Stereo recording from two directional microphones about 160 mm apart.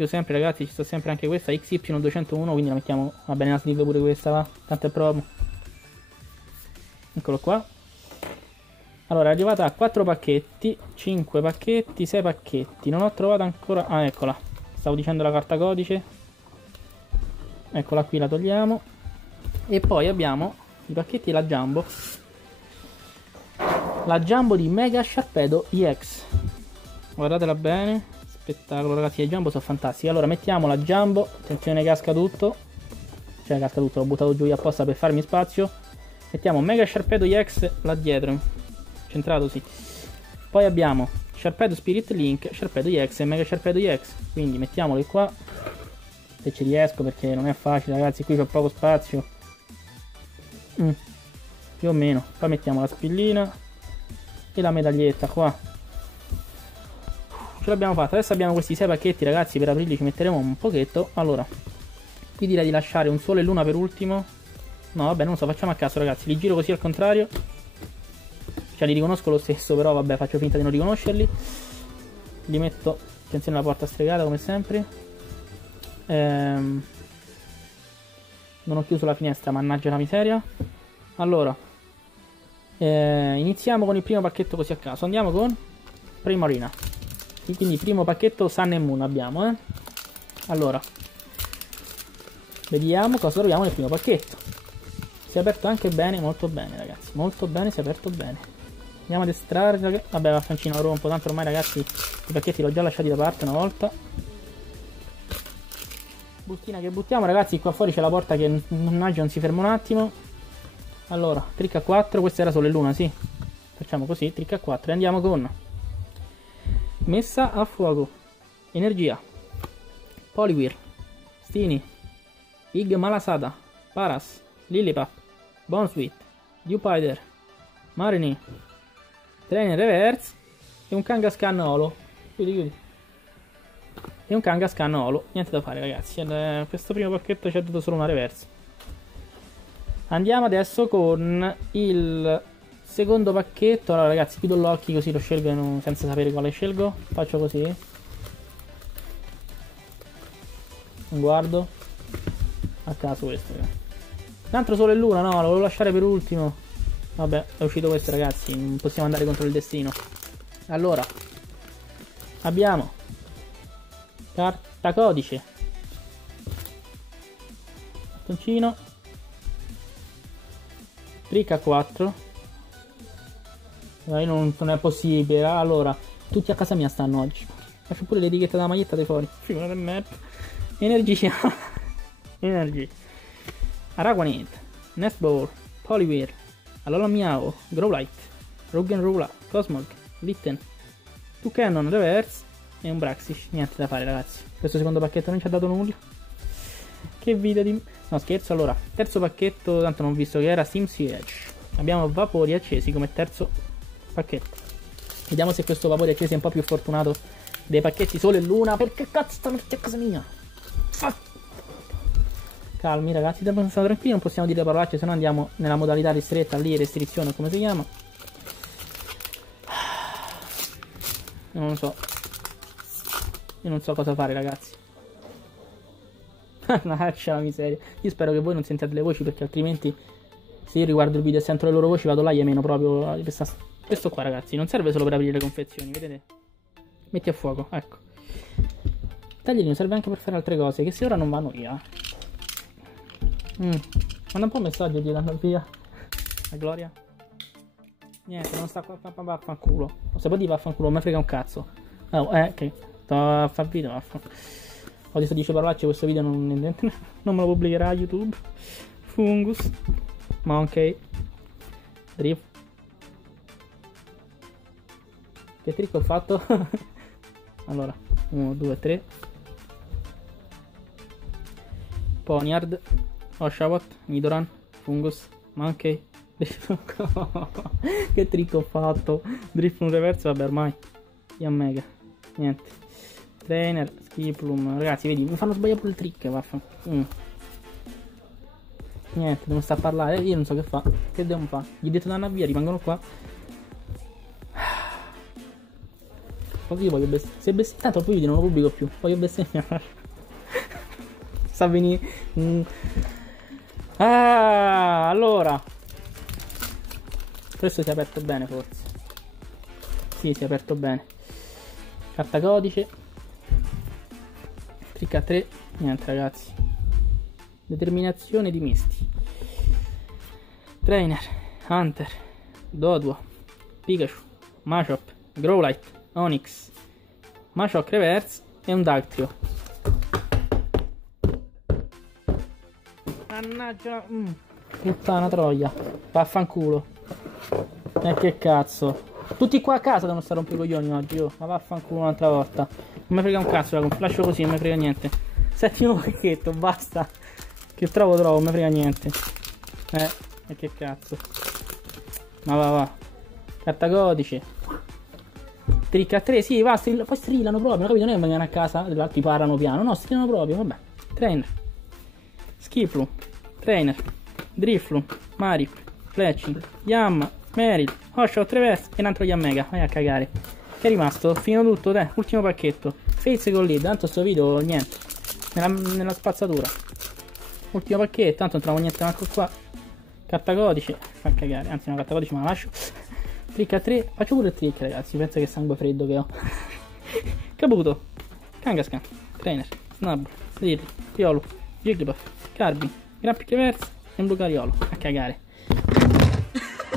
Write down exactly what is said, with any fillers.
Sempre ragazzi, ci sta sempre anche questa X Y duecentouno, quindi la mettiamo, va bene la sleeve pure questa, va, tanto è promo. Eccolo qua. Allora è arrivata a quattro pacchetti, cinque pacchetti, sei pacchetti, non ho trovato ancora, ah eccola, stavo dicendo la carta codice, eccola qui, la togliamo. E poi abbiamo i pacchetti della Jumbo, la Jumbo di Mega Sharpedo E X, guardatela bene. Spettacolo ragazzi, le Jumbo sono fantastiche. Allora mettiamo la Jumbo, attenzione casca tutto, cioè casca tutto, l'ho buttato giù apposta per farmi spazio. Mettiamo Mega Sharpedo E X là dietro, centrato sì. Poi abbiamo Sharpedo Spirit Link, Sharpedo E X e Mega Sharpedo E X, quindi mettiamoli qua se ci riesco, perché non è facile ragazzi, qui c'ho poco spazio, mm, più o meno. Poi mettiamo la spillina e la medaglietta qua. Ce l'abbiamo fatta. Adesso abbiamo questi sei pacchetti ragazzi, per aprirli ci metteremo un pochetto. Allora qui direi di lasciare un sole e luna per ultimo. No vabbè, non lo so, facciamo a caso ragazzi, li giro così al contrario, cioè li riconosco lo stesso, però vabbè faccio finta di non riconoscerli. Li metto, attenzione alla porta stregata come sempre. ehm, Non ho chiuso la finestra, mannaggia la miseria. Allora eh, iniziamo con il primo pacchetto così a caso, andiamo con Primarina. Quindi primo pacchetto Sun and Moon abbiamo, eh. Allora vediamo cosa troviamo nel primo pacchetto. Si è aperto anche bene, molto bene ragazzi, molto bene, si è aperto bene. Andiamo ad estrarre, vabbè vaffancino lo rompo, tanto ormai ragazzi i pacchetti l'ho già lasciati da parte una volta. Bustina che buttiamo ragazzi, qua fuori c'è la porta che mannaggia non si ferma un attimo. Allora trick a quattro, questa era solo l'una, sì. Facciamo così, trick a quattro e andiamo con Messa a fuoco, Energia, Poliwhirl, Stini, Big Malasada, Paras, Lillipup, Bonsweet, Dewpider, Marini, Trainer Reverse e un Kangaskhan Holo. Chiudi, chiudi. E un Kangaskhan Holo. Niente da fare ragazzi, in questo primo pacchetto c'è dato solo una reverse. Andiamo adesso con il secondo pacchetto. Allora ragazzi chiudo gli occhi così lo scelgo senza sapere quale scelgo. Faccio così, un guardo a caso questo. Un altro sole e luna, no, lo volevo lasciare per ultimo. Vabbè, è uscito questo ragazzi, non possiamo andare contro il destino. Allora abbiamo carta codice, cartoncino, trick a quattro. Non, non è possibile. Allora tutti a casa mia stanno oggi, faccio pure l'etichetta della maglietta dei fuori. Energia Energia, Araquanid, Nestball, Poliwhirl, Alola Miao, Growlite, Roggenrola, Cosmog, Litten, Toucannon Reverse e un Braxish. Niente da fare ragazzi, questo secondo pacchetto non ci ha dato nulla. Che vita di... no scherzo. Allora terzo pacchetto, tanto non ho visto che era Simsy Edge. Abbiamo Vapori accesi come terzo pacchetto. Vediamo se questo Vapori accesi è un po' più fortunato dei pacchetti sole e luna. Perché cazzo stanno tutti a casa mia? Ah. Calmi ragazzi, stiamo tranquilli, non possiamo dire parolacce, se no andiamo nella modalità ristretta lì, restrizione come si chiama. Io non so. Io non so cosa fare, ragazzi. Lascia la miseria. Io spero che voi non sentiate le voci, perché altrimenti, se io riguardo il video e sento le loro voci, vado là e meno proprio. Questa, questo qua, ragazzi, non serve solo per aprire le confezioni, vedete? Metti a fuoco, ecco. Tagliolino serve anche per fare altre cose, che se ora non vanno via. Mm. Manda un po' un messaggio di andare via. La Gloria. Niente, non sta qua, vaffanculo. Se poi di vaffanculo, non mi frega un cazzo. Oh, eh, che sto a far video, vaffanculo. Ho detto dieci parolacce, questo video non, non me lo pubblicherà YouTube. Fungus. Monkey. Drift. Che trick ho fatto? Allora, uno, due, tre. Ponyard. Oshawott. Nidoran. Fungus. Monkey. Che trick ho fatto? Drift un reverso, vabbè ormai. Yanmega. Niente. Trainer. Skiplum. Ragazzi, vedi, mi fanno sbagliare pure il trick. Vaffa. Mm. Niente, devo stare a parlare. Io non so che fa. Che devo fare? Gli ho detto di andare via, rimangono qua. Poi io voglio bestemmiare. Se bestemmiato poi video non lo pubblico più. Voglio bestemmiare. Sta a venire. Mm. Ah, allora. Questo si è aperto bene forse. Sì, si è aperto bene. Carta codice. Trick a tre. Niente, ragazzi. Determinazione di Misty. Trainer. Hunter. Doduo. Pikachu. Machop. Growlite. Onix. Machop Reverse. E un Dactrio. Mannaggia. Mm. Puttana troia. Vaffanculo. E eh, che cazzo. Tutti qua a casa devono stare un po' i coglioni oggi, oh. Ma vaffanculo un'altra volta. Non mi frega un cazzo, la lascio così, non mi frega niente. Settimo pacchetto, basta. Che trovo trovo, non mi frega niente. Eh, e che cazzo. Ma va va. Carta codice. Trick a tre, sì, va, strill poi strillano proprio, non capito? Non è che vengono a casa, gli altri parlano piano. No, strillano proprio, vabbè. Trainer. Skiplum. Trainer. Drifloon. Marip. Fletching. Yamma. Meryl. Oshawott Reverse e un altro Yanmega. Vai a cagare. Che è rimasto? Ho finito tutto, te. Ultimo pacchetto. Fates con lead. Tanto sto video niente. Nella, nella spazzatura. Ultimo pacchetto. Tanto non trovo niente manco qua. Carta codice. Fa cagare. Anzi no, carta codice ma la lascio. Trick a tre. Faccio pure il trick, ragazzi. Pensa che sangue freddo che ho. Caputo. Kangaskhan. Trainer. Snub. Lirli. Piolo. Jigglypuff. Carbin. Gran Pick Reverse. E un Lucario. A cagare.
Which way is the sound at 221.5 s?
5° left (ahead or behind).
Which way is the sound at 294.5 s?
15° left (ahead or behind).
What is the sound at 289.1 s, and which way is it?
Speech, 20° left (ahead or behind).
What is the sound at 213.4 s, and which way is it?
Speech, centre (ahead or behind).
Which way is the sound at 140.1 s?
5° left (ahead or behind).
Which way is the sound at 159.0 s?
Centre (ahead or behind).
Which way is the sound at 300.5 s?
Centre (ahead or behind).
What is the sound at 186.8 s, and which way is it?
Speech, 5° left (ahead or behind).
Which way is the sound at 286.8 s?
Centre (ahead or behind).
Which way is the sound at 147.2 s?
15° left (ahead or behind).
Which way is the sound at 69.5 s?
15° left (ahead or behind).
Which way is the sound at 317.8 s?
20° left (ahead or behind).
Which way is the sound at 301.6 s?
5° left (ahead or behind).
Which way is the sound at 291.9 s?
5° left (ahead or behind).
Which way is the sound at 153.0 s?
10° left (ahead or behind).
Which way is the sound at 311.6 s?
Centre (ahead or behind).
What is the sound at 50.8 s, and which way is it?
Speech, centre (ahead or behind).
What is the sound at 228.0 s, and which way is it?
Speech, 5° left (ahead or behind).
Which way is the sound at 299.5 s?
15° left (ahead or behind).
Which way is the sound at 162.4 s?
15° left (ahead or behind).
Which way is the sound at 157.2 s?
5° left (ahead or behind).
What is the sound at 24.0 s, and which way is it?
Speech, 5° left (ahead or behind).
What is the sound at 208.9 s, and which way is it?
Speech, 20° left (ahead or behind).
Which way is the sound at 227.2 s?
20° left (ahead or behind).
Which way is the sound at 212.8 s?
20° left (ahead or behind).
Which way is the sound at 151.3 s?
25° left (ahead or behind).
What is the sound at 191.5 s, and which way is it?
Speech, 5° left (ahead or behind).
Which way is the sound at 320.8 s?
5° left (ahead or behind).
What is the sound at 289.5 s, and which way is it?
Speech, centre (ahead or behind).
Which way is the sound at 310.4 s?
20° left (ahead or behind).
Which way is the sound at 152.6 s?
Centre (ahead or behind).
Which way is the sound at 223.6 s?
15° left (ahead or behind).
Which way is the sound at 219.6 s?
5° left (ahead or behind).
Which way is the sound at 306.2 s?
Centre (ahead or behind).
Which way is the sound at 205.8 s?
25° left (ahead or behind).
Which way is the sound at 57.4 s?
5° left (ahead or behind).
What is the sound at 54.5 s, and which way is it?
Speech, 10° left (ahead or behind).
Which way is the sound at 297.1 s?
20° left (ahead or behind).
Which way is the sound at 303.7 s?
Centre (ahead or behind).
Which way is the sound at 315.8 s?
15° left (ahead or behind).